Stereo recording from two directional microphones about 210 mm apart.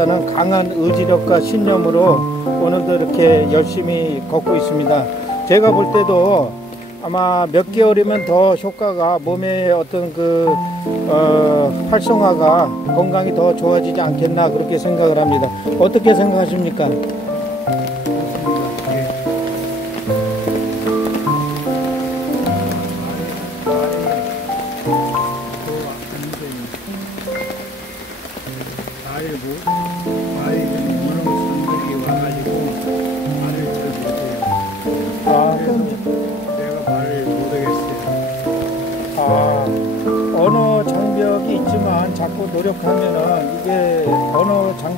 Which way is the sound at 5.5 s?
15° left (ahead or behind).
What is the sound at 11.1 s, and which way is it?
Speech, 20° left (ahead or behind).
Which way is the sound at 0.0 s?
20° left (ahead or behind).